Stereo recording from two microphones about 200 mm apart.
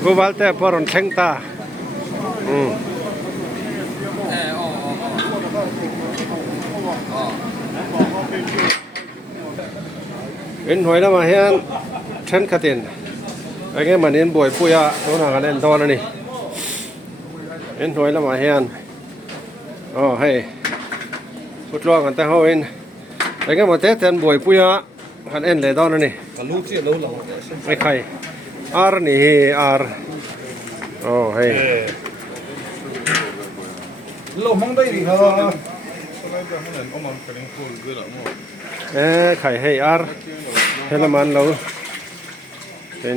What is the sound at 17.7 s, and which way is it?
Speech, 5° right (ahead or behind).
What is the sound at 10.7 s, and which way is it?
Speech, centre (ahead or behind).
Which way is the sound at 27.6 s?
10° right (ahead or behind).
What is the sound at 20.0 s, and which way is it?
Speech, 5° right (ahead or behind).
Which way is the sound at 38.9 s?
15° right (ahead or behind).